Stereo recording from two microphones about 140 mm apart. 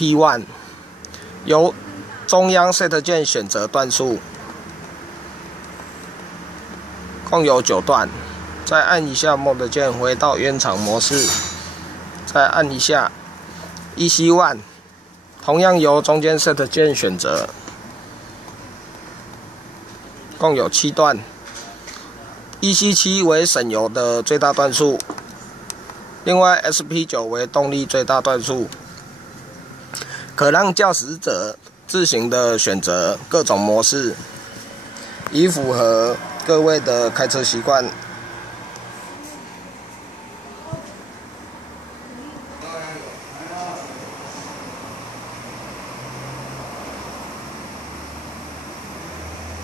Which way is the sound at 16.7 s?
30° left (ahead or behind).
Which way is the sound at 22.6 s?
40° left (ahead or behind).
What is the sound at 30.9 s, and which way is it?
Speech, 40° left (ahead or behind).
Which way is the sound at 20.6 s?
40° left (ahead or behind).